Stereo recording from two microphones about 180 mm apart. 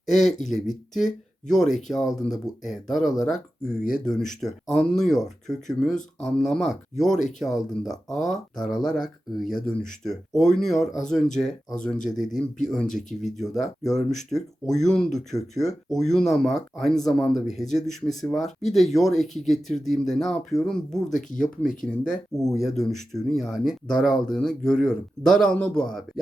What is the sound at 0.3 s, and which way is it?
Speech, 40° left (ahead or behind).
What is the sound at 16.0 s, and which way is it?
Speech, centre (ahead or behind).